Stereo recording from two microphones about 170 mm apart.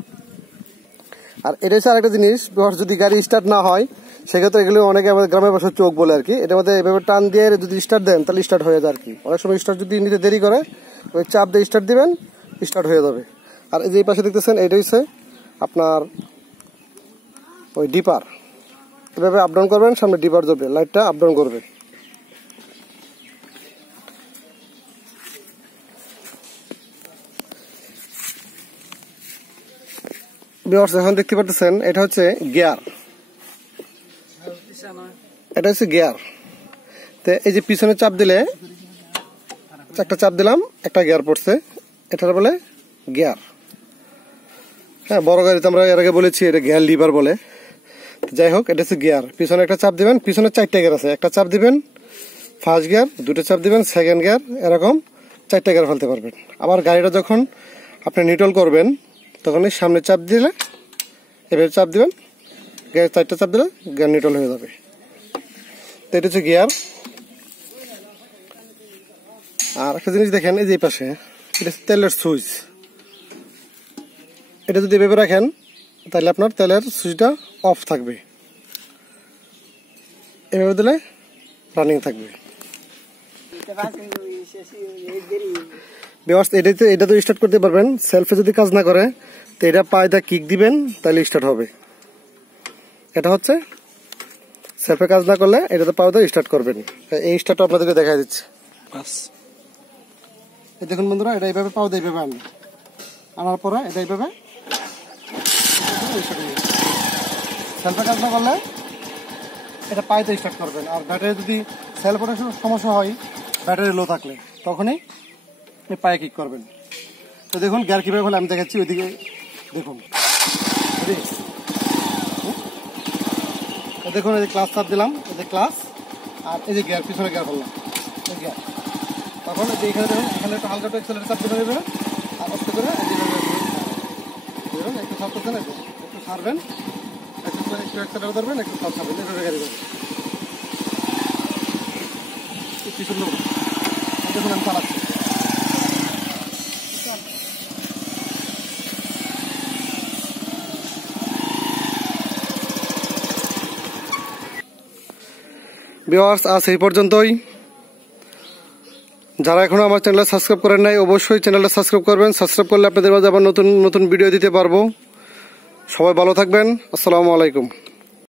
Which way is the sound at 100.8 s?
20° right (ahead or behind).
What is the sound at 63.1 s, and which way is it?
Speech, centre (ahead or behind).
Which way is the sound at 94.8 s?
10° right (ahead or behind).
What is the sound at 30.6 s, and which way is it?
Speech, 15° right (ahead or behind).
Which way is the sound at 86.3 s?
5° right (ahead or behind).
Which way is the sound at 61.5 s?
Centre (ahead or behind).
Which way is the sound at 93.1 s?
10° right (ahead or behind).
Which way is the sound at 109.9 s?
10° right (ahead or behind).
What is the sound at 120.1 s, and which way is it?
Motorcycle, centre (ahead or behind).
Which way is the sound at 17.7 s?
15° right (ahead or behind).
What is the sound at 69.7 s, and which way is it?
Speech, centre (ahead or behind).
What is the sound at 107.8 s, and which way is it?
Speech, 25° right (ahead or behind).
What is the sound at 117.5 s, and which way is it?
Speech, 15° right (ahead or behind).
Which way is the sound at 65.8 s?
Centre (ahead or behind).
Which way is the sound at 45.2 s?
Centre (ahead or behind).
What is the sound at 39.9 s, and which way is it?
Speech, centre (ahead or behind).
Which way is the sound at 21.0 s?
20° right (ahead or behind).